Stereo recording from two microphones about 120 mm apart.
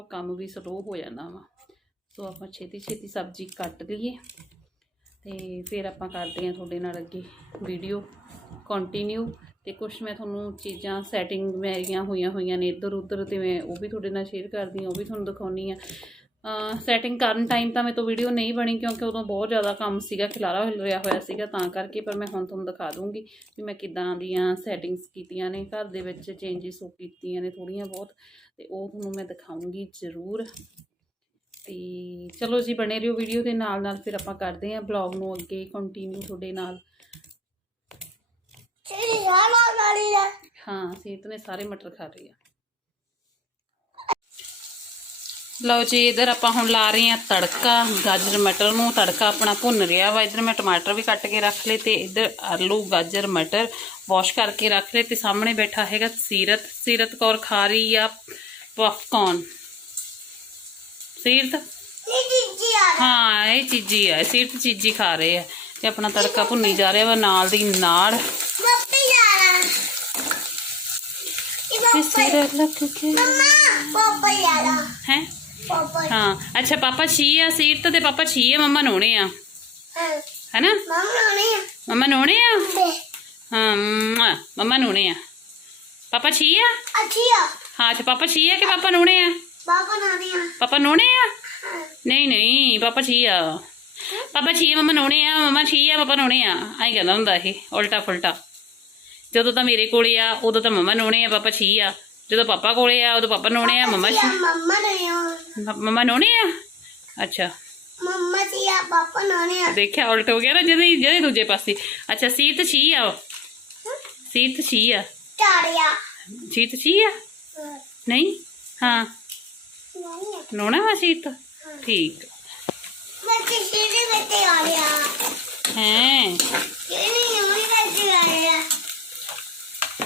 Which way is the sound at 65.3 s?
15° right (ahead or behind).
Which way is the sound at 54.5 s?
15° right (ahead or behind).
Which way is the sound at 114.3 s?
15° right (ahead or behind).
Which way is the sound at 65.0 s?
5° right (ahead or behind).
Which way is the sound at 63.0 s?
10° right (ahead or behind).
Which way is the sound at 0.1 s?
Centre (ahead or behind).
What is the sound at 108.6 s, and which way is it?
A child's voice, 20° right (ahead or behind).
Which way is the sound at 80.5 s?
10° right (ahead or behind).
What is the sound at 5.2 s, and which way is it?
Speech, 5° left (ahead or behind).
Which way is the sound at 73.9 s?
55° right (ahead or behind).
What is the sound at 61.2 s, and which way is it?
Speech, 15° right (ahead or behind).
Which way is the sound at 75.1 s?
10° right (ahead or behind).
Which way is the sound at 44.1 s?
50° right (ahead or behind).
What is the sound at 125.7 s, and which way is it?
A child's voice, 10° right (ahead or behind).